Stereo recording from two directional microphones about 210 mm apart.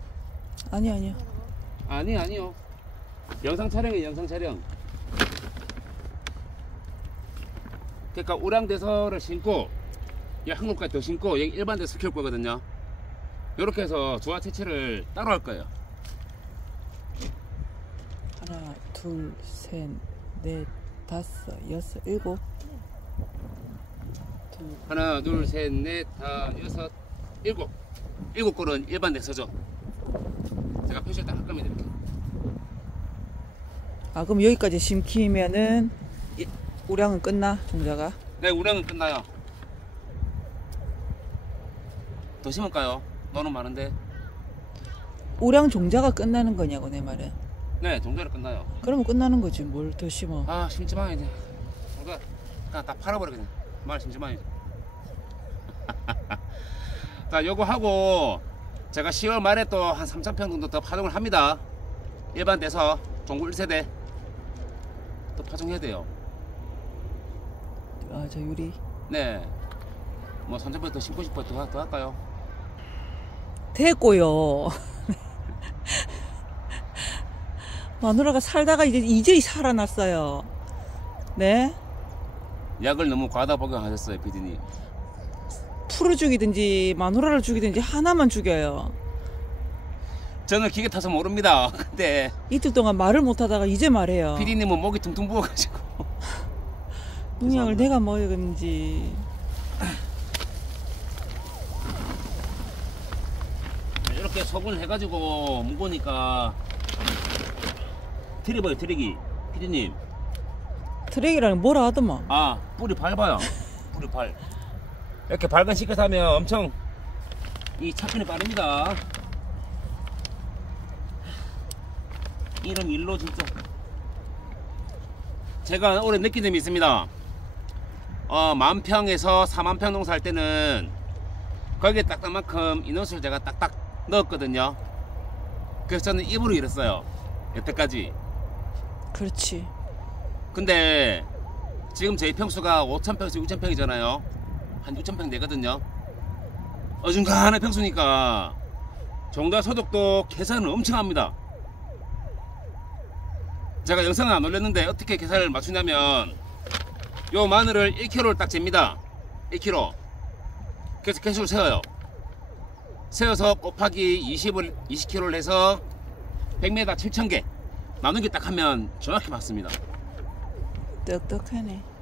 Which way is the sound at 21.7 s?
15° right (ahead or behind).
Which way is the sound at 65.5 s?
5° right (ahead or behind).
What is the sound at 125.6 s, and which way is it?
A man's voice, 10° right (ahead or behind).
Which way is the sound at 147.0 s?
5° right (ahead or behind).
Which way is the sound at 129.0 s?
5° right (ahead or behind).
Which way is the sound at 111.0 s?
Centre (ahead or behind).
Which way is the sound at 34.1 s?
5° right (ahead or behind).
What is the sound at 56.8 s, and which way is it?
Speech, 5° right (ahead or behind).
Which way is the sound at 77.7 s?
5° right (ahead or behind).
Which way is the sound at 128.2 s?
5° right (ahead or behind).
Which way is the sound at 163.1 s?
Centre (ahead or behind).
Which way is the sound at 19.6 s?
15° right (ahead or behind).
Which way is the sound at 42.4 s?
Centre (ahead or behind).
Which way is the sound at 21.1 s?
15° right (ahead or behind).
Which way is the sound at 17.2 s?
35° right (ahead or behind).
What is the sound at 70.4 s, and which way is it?
Speech, 10° right (ahead or behind).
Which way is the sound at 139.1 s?
Centre (ahead or behind).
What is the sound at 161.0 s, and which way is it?
Speech, 5° right (ahead or behind).